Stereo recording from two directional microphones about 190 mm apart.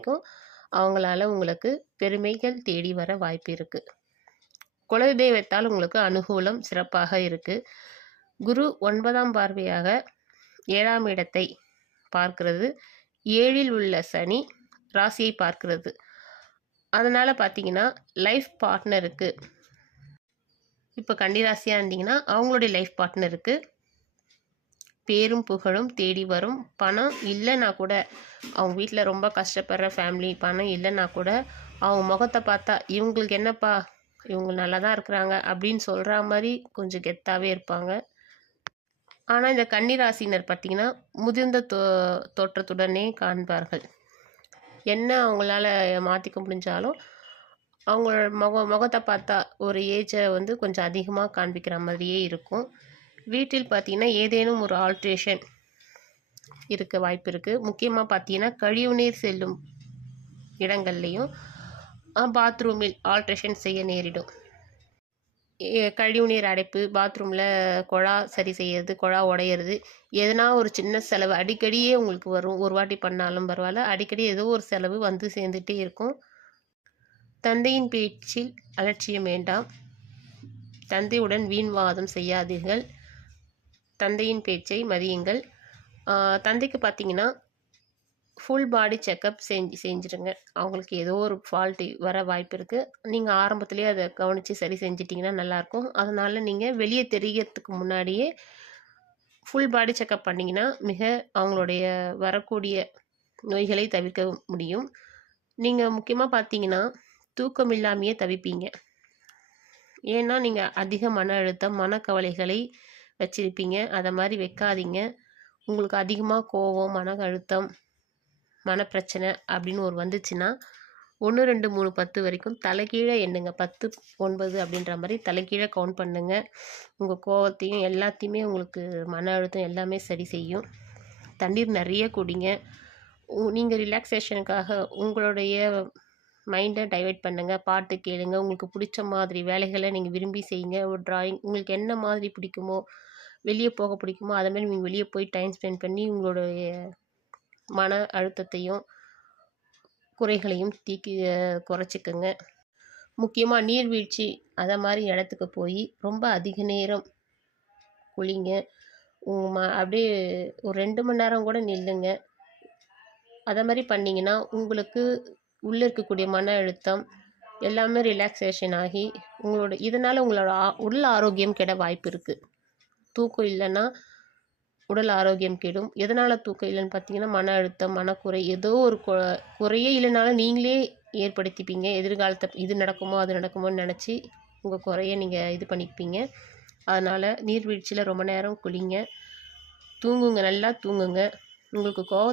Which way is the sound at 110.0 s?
35° right (ahead or behind).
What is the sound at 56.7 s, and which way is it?
Speech, 40° right (ahead or behind).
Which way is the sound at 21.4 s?
45° right (ahead or behind).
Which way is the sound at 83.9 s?
35° right (ahead or behind).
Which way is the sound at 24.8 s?
45° right (ahead or behind).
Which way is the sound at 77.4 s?
40° right (ahead or behind).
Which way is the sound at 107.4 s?
35° right (ahead or behind).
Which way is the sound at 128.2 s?
25° right (ahead or behind).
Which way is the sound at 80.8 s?
40° right (ahead or behind).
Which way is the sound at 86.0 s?
35° right (ahead or behind).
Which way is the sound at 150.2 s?
25° right (ahead or behind).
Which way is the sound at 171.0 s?
30° right (ahead or behind).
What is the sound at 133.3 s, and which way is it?
A woman's voice, 20° right (ahead or behind).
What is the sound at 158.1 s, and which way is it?
Speech, 30° right (ahead or behind).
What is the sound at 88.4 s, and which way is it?
Speech, 30° right (ahead or behind).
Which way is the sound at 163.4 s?
30° right (ahead or behind).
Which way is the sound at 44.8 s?
35° right (ahead or behind).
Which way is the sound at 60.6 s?
45° right (ahead or behind).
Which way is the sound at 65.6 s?
40° right (ahead or behind).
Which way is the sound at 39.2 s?
50° right (ahead or behind).